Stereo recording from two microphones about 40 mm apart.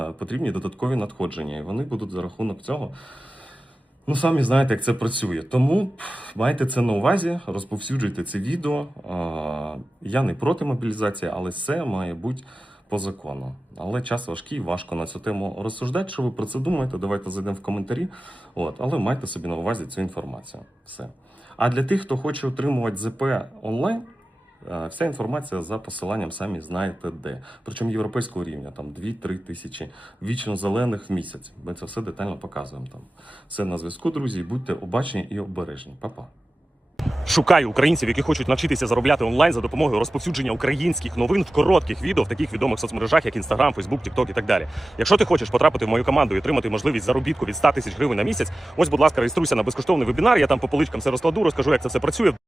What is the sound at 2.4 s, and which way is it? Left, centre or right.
Speech, left.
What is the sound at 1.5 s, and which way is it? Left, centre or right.
Mantra, left.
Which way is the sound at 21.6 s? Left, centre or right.
Left.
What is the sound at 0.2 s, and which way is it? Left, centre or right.
Speech, left.